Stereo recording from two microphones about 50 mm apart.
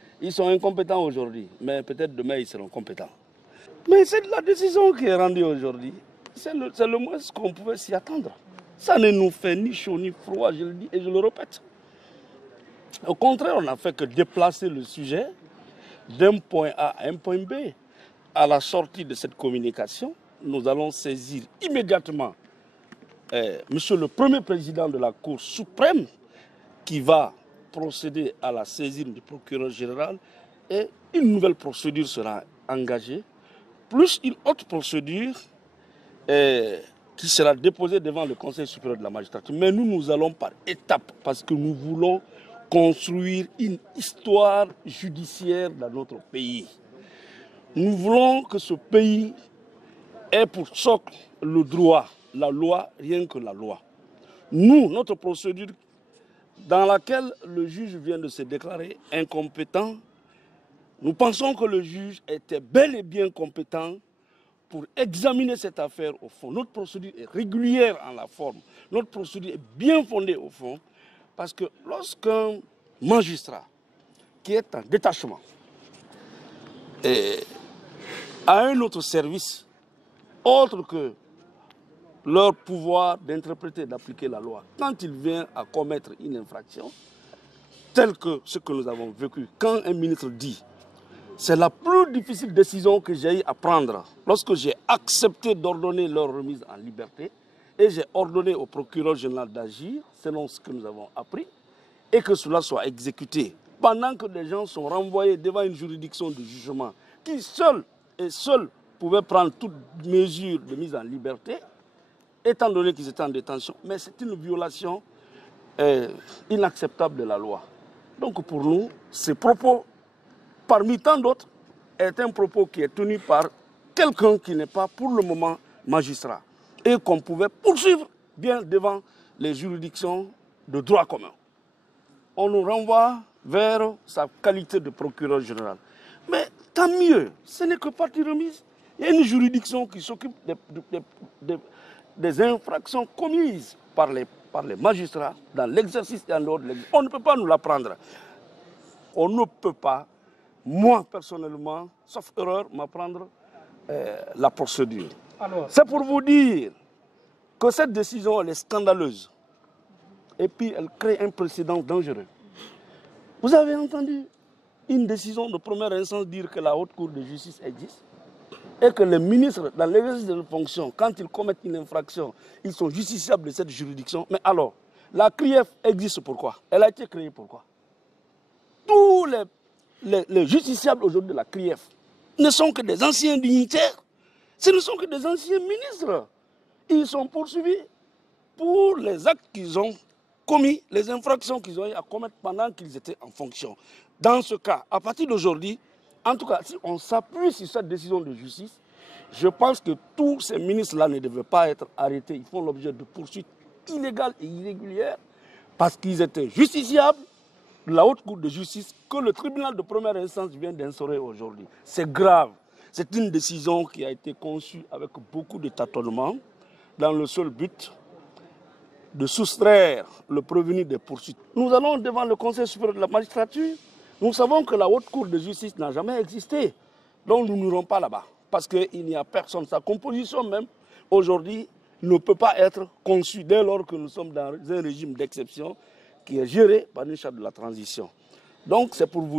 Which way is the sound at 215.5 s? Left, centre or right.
Centre.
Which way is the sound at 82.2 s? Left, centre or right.
Centre.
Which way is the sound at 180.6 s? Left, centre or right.
Right.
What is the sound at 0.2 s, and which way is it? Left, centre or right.
Speech, centre.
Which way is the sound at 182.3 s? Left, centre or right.
Centre.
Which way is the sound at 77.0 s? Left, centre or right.
Centre.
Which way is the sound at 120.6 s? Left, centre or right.
Centre.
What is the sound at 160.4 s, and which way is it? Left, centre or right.
Speech, centre.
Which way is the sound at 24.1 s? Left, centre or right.
Right.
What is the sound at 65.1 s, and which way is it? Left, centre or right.
Speech, right.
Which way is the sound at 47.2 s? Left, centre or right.
Centre.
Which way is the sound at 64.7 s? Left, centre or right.
Centre.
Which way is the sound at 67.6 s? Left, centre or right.
Right.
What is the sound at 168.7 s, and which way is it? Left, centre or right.
Speech, centre.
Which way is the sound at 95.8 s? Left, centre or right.
Centre.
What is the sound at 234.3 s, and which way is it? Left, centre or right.
Speech, centre.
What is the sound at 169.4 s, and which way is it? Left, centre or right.
Speech, centre.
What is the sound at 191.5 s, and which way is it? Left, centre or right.
Speech, centre.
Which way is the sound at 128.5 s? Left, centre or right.
Centre.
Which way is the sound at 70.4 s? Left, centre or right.
Centre.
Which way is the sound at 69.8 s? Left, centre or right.
Right.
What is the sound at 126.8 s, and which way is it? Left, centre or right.
Speech, centre.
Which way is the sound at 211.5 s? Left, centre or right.
Centre.